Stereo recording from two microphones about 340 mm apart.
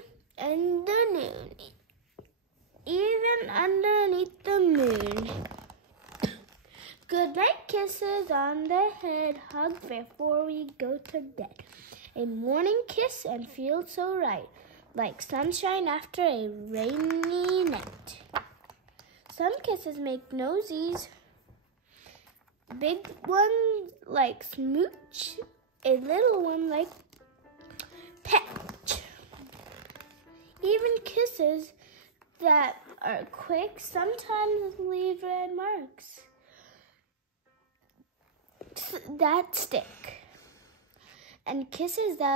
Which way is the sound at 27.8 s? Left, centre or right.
Centre.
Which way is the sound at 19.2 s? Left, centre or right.
Centre.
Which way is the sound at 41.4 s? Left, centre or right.
Centre.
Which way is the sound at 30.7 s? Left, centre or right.
Right.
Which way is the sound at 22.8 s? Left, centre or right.
Centre.